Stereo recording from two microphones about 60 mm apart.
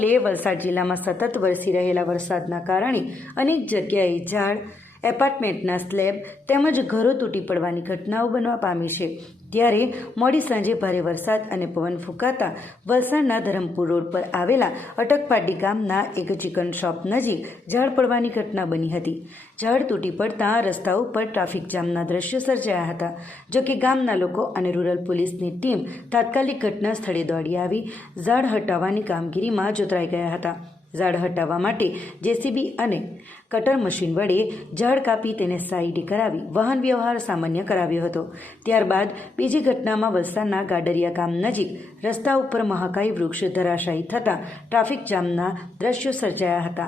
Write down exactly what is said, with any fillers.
લે વલસાડ જિલ્લામાં સતત વરસી રહેલા વરસાદના કારણે અનેક જગ્યાએ ઝાડ, એપાર્ટમેન્ટના સ્લેબ તેમજ ઘરો તૂટી પડવાની ઘટનાઓ બનવા પામી છે। ત્યારે મોડી સાંજે ભારે વરસાદ અને પવન ફૂંકાતા વલસાડના ધરમપુર રોડ પર આવેલા અટકપાડી ગામના એક ચિકન શોપ નજીક ઝાડ પડવાની ઘટના બની હતી। ઝાડ તૂટી પડતા રસ્તા ઉપર ટ્રાફિક જામના દ્રશ્યો સર્જાયા હતા। જો કે ગામના લોકો અને રૂરલ પોલીસની ટીમ તાત્કાલિક ઘટના સ્થળે દોડી આવી ઝાડ હટાવવાની કામગીરીમાં જોતરાઈ ગયા હતા। ઝાડ હટાવવા માટે જેસીબી અને કટર મશીન વડે ઝાડ કાપી તેને સાઈડ કરાવી વાહન વ્યવહાર સામાન્ય કરાવ્યો હતો। ત્યારબાદ બીજી ઘટનામાં વલસાડના ગાડરિયા ગામ નજીક રસ્તા ઉપર મહાકાય વૃક્ષ ધરાશાયી થતાં ટ્રાફિક જામના દ્રશ્યો સર્જાયા હતા।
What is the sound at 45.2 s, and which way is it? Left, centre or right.
A woman's voice, centre.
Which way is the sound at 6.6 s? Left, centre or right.
Left.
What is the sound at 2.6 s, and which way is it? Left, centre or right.
A woman's voice, left.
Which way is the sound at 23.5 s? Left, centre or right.
Left.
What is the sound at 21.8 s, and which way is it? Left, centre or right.
Speech, centre.